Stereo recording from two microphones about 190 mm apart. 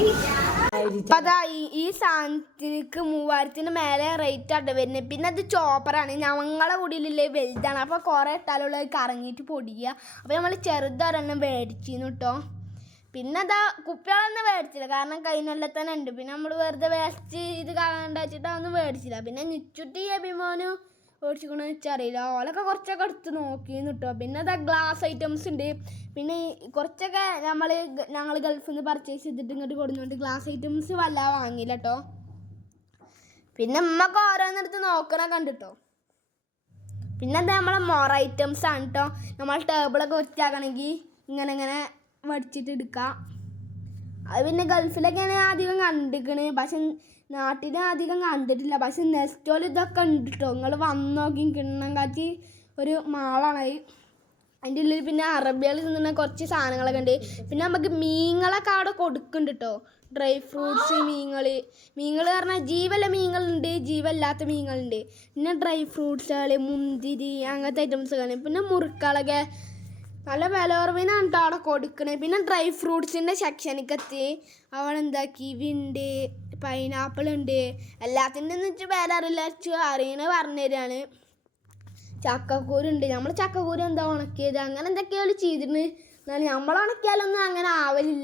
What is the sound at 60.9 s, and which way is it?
A woman's voice, centre (ahead or behind).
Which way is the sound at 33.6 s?
5° left (ahead or behind).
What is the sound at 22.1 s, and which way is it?
A woman's voice, 5° right (ahead or behind).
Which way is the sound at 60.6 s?
20° right (ahead or behind).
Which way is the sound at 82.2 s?
10° left (ahead or behind).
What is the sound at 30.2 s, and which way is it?
A woman's voice, 20° left (ahead or behind).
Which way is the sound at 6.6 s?
15° left (ahead or behind).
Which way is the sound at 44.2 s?
10° left (ahead or behind).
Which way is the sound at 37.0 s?
10° left (ahead or behind).